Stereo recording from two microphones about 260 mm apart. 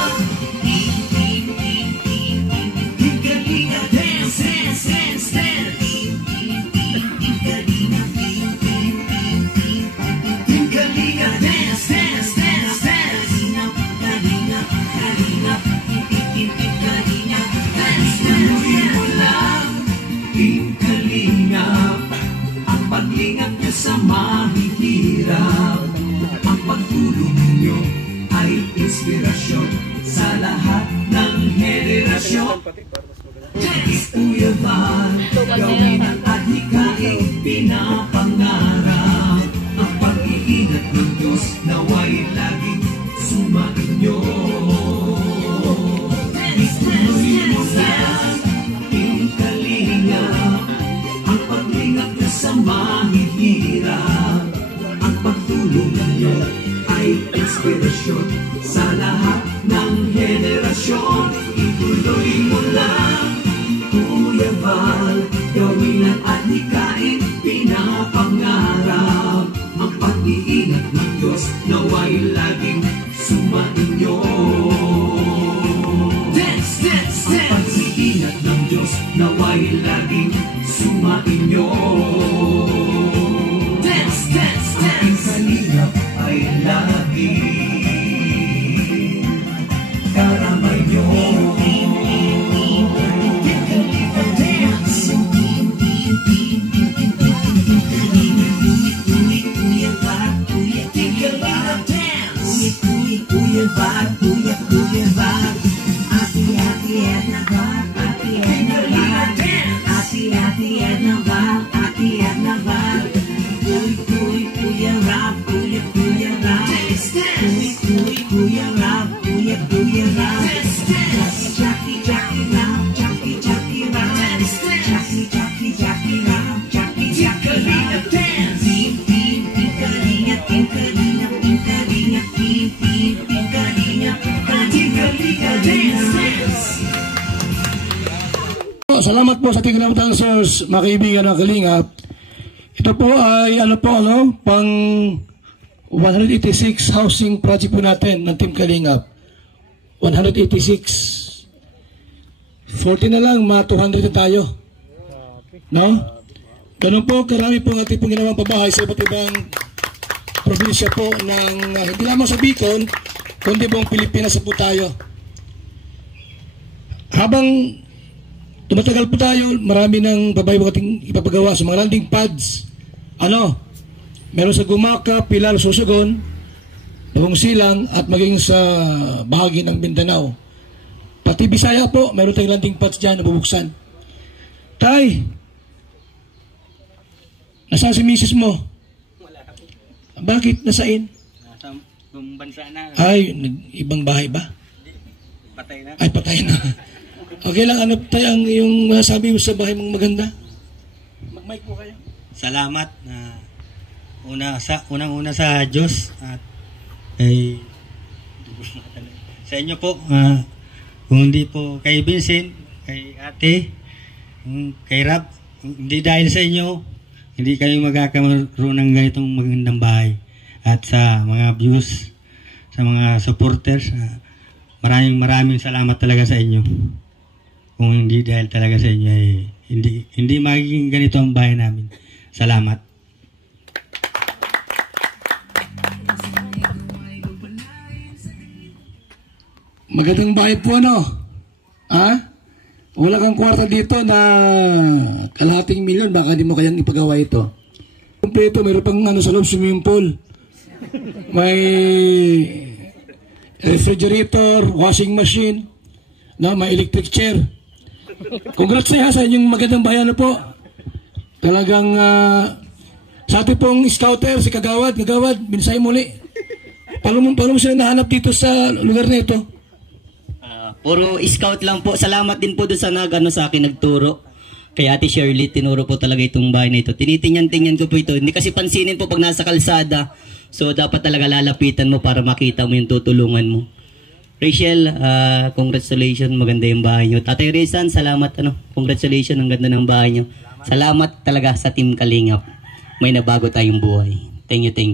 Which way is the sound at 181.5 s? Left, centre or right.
Right.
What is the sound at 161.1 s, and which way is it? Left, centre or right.
A man's voice, right.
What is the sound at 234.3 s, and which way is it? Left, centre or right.
Clapping, left.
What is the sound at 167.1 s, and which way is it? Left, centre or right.
A man's voice, right.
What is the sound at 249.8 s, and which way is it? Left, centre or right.
Speech, right.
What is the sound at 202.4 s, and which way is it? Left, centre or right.
A man's voice, right.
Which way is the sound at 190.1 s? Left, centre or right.
Right.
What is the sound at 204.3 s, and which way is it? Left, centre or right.
Speech, right.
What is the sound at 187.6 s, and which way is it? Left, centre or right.
A man's voice, right.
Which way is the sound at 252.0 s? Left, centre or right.
Right.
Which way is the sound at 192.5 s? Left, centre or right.
Right.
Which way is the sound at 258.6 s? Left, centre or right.
Right.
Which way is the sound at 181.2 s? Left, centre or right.
Right.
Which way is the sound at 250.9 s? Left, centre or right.
Right.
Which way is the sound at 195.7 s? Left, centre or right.
Right.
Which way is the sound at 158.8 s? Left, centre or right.
Right.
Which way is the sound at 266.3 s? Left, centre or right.
Left.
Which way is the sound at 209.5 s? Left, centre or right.
Right.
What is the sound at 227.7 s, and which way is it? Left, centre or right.
A man's voice, right.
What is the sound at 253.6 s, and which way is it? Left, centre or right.
Speech, right.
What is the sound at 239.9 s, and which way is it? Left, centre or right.
A man's voice, right.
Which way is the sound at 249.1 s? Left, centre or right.
Right.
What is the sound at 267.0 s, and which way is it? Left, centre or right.
A man's voice, right.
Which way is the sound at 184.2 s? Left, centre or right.
Right.